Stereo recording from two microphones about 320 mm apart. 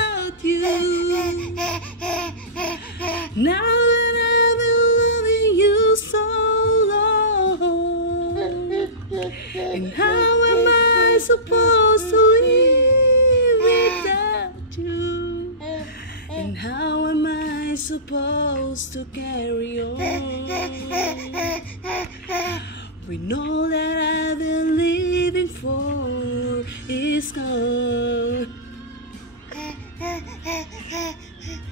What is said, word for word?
without you. Now that I've been loving you so long, and how am I supposed to live without you? And how am I supposed to carry on? We know that I've been living for is gone.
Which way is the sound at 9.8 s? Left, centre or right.
Left.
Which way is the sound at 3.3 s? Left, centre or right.
Left.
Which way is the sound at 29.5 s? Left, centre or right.
Centre.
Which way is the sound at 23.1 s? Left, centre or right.
Left.